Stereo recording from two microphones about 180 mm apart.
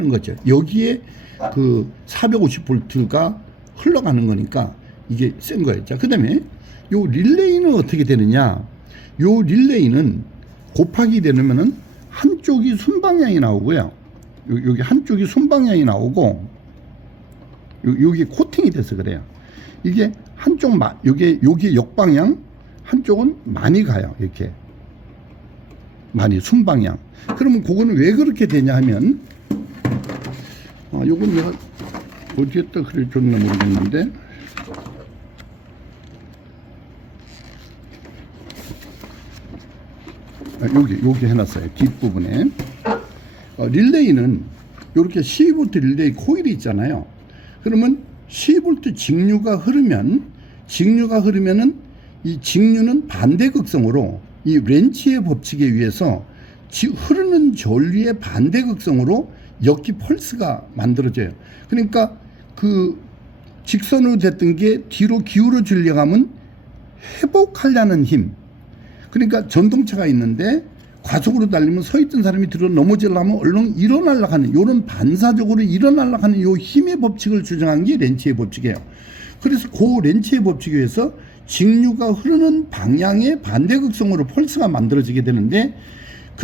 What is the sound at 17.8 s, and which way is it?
Speech, 90° right.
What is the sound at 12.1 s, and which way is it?
Speech, 90° right.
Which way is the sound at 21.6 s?
80° right.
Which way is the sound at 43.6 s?
65° right (ahead or behind).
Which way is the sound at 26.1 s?
80° right.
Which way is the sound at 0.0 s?
60° right (ahead or behind).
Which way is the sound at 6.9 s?
70° right (ahead or behind).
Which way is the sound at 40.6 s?
80° right.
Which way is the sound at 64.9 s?
70° right (ahead or behind).